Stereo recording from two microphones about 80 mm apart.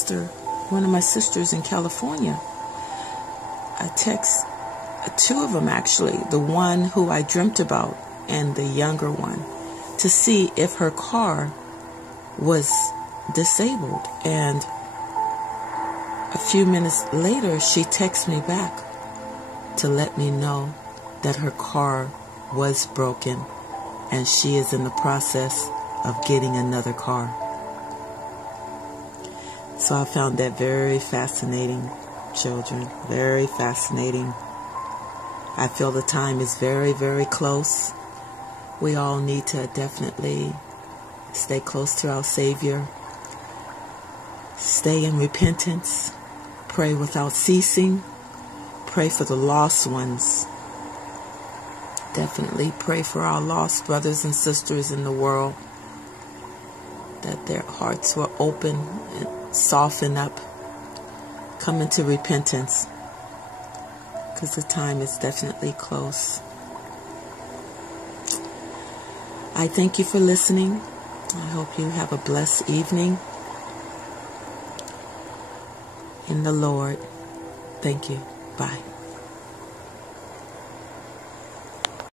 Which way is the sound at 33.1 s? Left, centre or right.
Left.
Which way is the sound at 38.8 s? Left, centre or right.
Left.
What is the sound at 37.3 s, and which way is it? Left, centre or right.
Speech, left.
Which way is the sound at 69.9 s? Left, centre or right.
Left.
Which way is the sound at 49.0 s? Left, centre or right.
Left.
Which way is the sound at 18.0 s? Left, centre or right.
Left.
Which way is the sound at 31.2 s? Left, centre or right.
Left.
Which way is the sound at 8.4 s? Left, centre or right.
Left.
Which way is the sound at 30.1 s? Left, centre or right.
Left.